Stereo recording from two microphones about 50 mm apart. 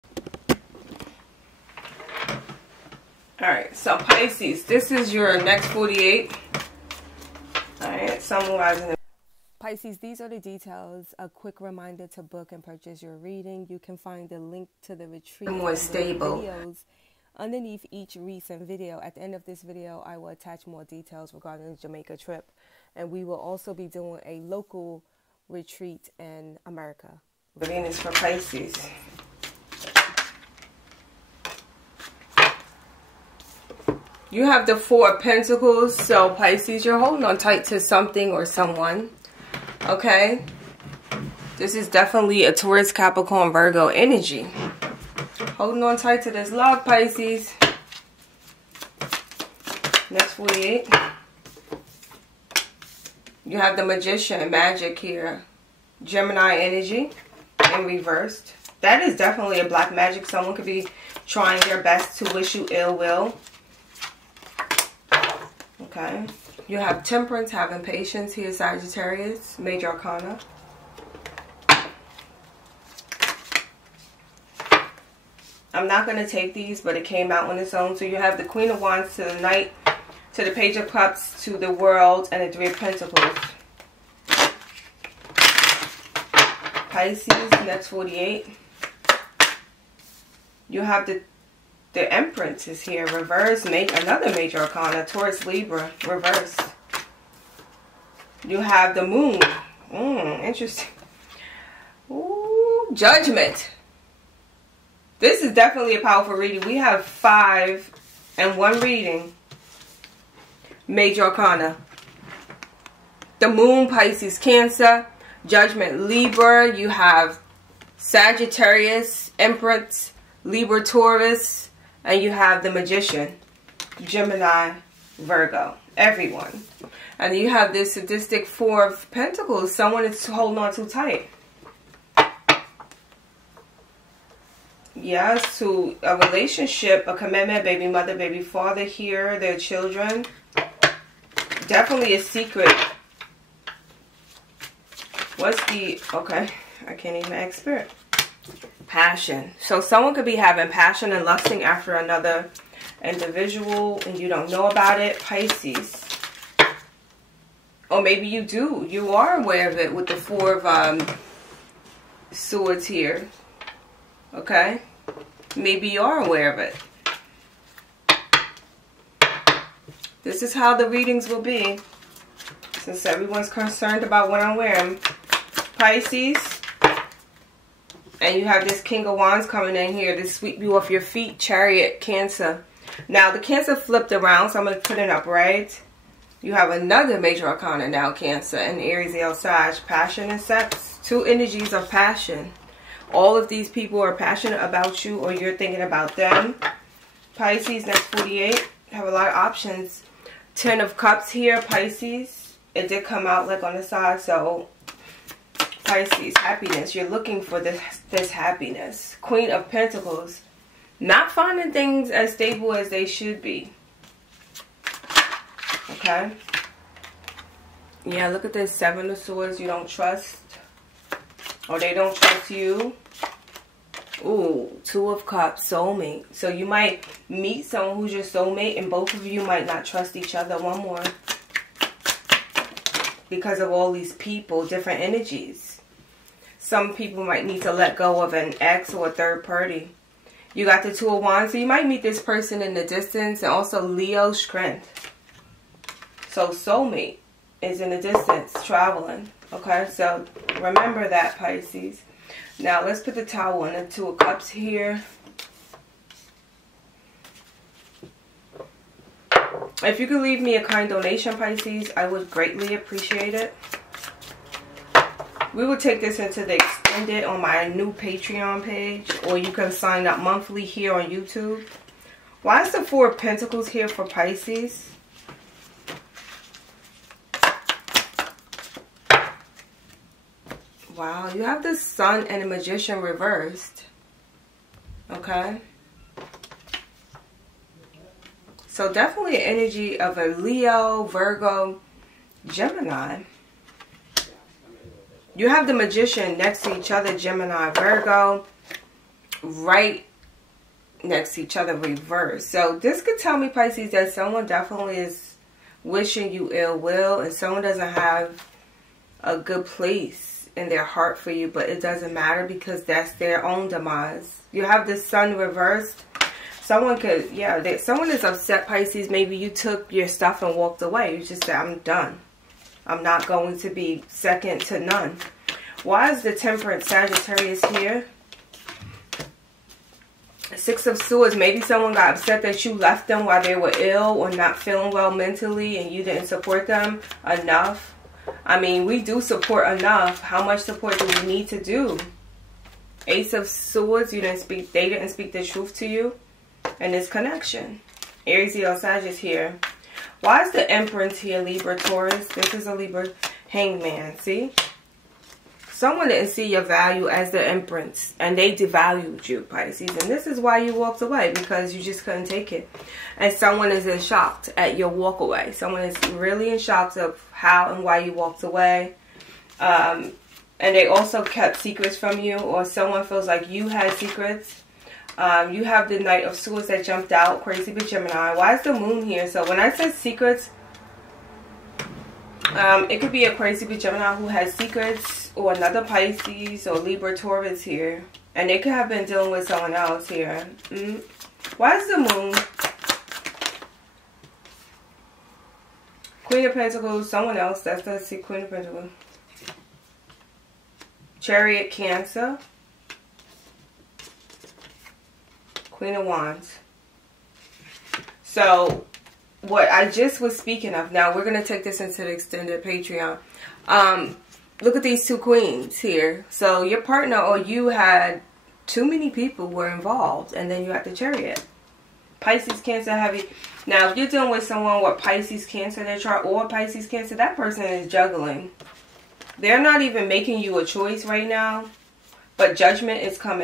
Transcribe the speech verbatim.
Alright, so Pisces, this is your next forty-eight. Alright, summarizing. Pisces, these are the details. A quick reminder to book and purchase your reading. You can find the link to the retreat more stable videos underneath each recent video. At the end of this video, I will attach more details regarding the Jamaica trip. And we will also be doing a local retreat in America. Venus for Pisces. You have the Four of Pentacles, so Pisces, you're holding on tight to something or someone, okay? This is definitely a Taurus, Capricorn, Virgo energy. Holding on tight to this love, Pisces. Next forty-eight. You have the Magician, Magic here. Gemini energy in reversed. That is definitely a black magic. Someone could be trying their best to wish you ill will. Okay, you have Temperance, having patience here, Sagittarius, Major Arcana. I'm not going to take these, but it came out on its own. So you have the Queen of Wands to the Knight, to the Page of Cups, to the World, and the Three of Pentacles. Pisces, next forty-eight. You have the The Empress is here, reverse, make another Major Arcana, Taurus, Libra, reverse. You have the Moon. Mm, interesting. Ooh, Judgment. This is definitely a powerful reading. We have five and one reading. Major Arcana. The Moon, Pisces, Cancer. Judgment, Libra. You have Sagittarius, Empress, Libra, Taurus. And you have the Magician, Gemini, Virgo, everyone. And you have this sadistic Four of Pentacles. Someone is holding on too tight. Yes, to a relationship, a commitment, baby mother, baby father here, their children. Definitely a secret. What's the, okay, I can't even ask Spirit. Passion. So someone could be having passion and lusting after another individual and you don't know about it, Pisces. Or maybe you do. You are aware of it with the Four of um, Swords here. Okay? Maybe you are aware of it. This is how the readings will be. Since everyone's concerned about what I'm wearing. Pisces. And you have this King of Wands coming in here to sweep you off your feet. Chariot, Cancer. Now, the Cancer flipped around, so I'm going to put it up right. You have another Major Arcana now, Cancer. And Aries, Leo, Sag. Passion and sex. Two energies of passion. All of these people are passionate about you or you're thinking about them. Pisces, next forty-eight. Have a lot of options. Ten of Cups here, Pisces. It did come out like on the side, so... Pisces, happiness. You're looking for this this happiness. Queen of Pentacles. Not finding things as stable as they should be. Okay. Yeah, look at this. Seven of Swords. You don't trust. Or they don't trust you. Ooh, Two of Cups. Soulmate. So you might meet someone who's your soulmate and both of you might not trust each other. One more. Because of all these people. Different energies. Some people might need to let go of an ex or a third party. You got the Two of Wands. So you might meet this person in the distance. And also Leo, strength. So soulmate is in the distance, traveling. Okay, so remember that, Pisces. Now let's put the Tower and the Two of Cups here. If you could leave me a kind donation, Pisces, I would greatly appreciate it. We will take this into the extended on my new Patreon page, or you can sign up monthly here on YouTube. Why is the Four of Pentacles here for Pisces? Wow, you have the Sun and the Magician reversed. Okay. So definitely an energy of a Leo, Virgo, Gemini. You have the Magician next to each other, Gemini, Virgo, right next to each other, reverse. So this could tell me, Pisces, that someone definitely is wishing you ill will, and someone doesn't have a good place in their heart for you, but it doesn't matter because that's their own demise. You have the Sun reversed. Someone could, yeah, they, someone is upset, Pisces. Maybe you took your stuff and walked away. You just said, I'm done. I'm not going to be second to none. Why is the Temperance Sagittarius here? Six of Swords. Maybe someone got upset that you left them while they were ill or not feeling well mentally and you didn't support them enough. I mean, we do support enough. How much support do we need to do? Ace of Swords. You didn't speak, they didn't speak the truth to you. And this connection. Aries, Leo, Sagittarius here. Why is the Empress here, Libra, Taurus? This is a Libra. Hangman, see? Someone didn't see your value as the Empress, and they devalued you, Pisces. And this is why you walked away, because you just couldn't take it. And someone is in shock at your walk away. Someone is really in shock of how and why you walked away. Um, and they also kept secrets from you, or someone feels like you had secrets. Um, you have the Knight of Swords that jumped out. Crazy with Gemini. Why is the Moon here? So when I said secrets, um, it could be a crazy with Gemini who has secrets, or another Pisces or Libra, Taurus here. And they could have been dealing with someone else here. Mm. Why is the Moon? Queen of Pentacles, someone else. That's the Queen of Pentacles. Chariot, Cancer. Queen of Wands. So, what I just was speaking of, now we're going to take this into the extended Patreon. Um, look at these two queens here. So, your partner or you had too many people were involved, and then you had the Chariot. Pisces, Cancer, heavy. Now, if you're dealing with someone with Pisces, Cancer in their chart, or Pisces, Cancer, that person is juggling. They're not even making you a choice right now, but judgment is coming.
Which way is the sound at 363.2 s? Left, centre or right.
Right.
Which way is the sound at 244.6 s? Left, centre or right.
Centre.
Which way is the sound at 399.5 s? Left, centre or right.
Centre.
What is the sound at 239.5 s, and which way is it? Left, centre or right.
Speech, right.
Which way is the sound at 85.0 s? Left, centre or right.
Centre.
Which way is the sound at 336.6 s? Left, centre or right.
Centre.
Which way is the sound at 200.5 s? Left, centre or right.
Right.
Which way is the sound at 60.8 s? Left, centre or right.
Centre.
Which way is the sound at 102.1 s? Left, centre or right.
Right.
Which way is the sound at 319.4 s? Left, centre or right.
Right.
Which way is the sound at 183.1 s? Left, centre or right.
Right.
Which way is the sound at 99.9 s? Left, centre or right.
Centre.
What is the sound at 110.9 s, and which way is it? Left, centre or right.
Speech, right.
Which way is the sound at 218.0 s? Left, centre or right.
Right.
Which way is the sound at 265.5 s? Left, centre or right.
Centre.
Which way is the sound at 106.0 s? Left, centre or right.
Right.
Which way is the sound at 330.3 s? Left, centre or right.
Right.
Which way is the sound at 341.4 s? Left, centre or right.
Right.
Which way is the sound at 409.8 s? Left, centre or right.
Centre.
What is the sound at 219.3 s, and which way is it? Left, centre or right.
Speech, centre.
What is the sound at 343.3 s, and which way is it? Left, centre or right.
Speech, right.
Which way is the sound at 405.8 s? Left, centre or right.
Centre.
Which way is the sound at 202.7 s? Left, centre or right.
Centre.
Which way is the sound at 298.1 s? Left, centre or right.
Centre.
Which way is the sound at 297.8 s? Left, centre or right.
Centre.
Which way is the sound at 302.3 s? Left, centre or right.
Centre.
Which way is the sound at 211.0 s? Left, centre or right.
Right.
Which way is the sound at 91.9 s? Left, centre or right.
Centre.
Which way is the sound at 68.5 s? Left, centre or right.
Right.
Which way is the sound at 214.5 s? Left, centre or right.
Centre.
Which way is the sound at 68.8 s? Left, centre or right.
Centre.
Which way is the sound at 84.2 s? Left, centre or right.
Centre.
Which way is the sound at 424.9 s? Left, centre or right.
Centre.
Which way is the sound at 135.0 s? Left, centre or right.
Centre.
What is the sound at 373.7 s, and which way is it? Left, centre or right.
Speech, centre.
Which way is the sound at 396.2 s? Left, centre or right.
Centre.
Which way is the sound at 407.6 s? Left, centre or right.
Centre.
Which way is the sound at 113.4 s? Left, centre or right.
Centre.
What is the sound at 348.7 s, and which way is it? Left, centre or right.
Speech, right.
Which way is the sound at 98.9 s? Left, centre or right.
Centre.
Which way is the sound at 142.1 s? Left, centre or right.
Right.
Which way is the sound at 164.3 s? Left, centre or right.
Centre.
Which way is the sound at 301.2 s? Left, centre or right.
Centre.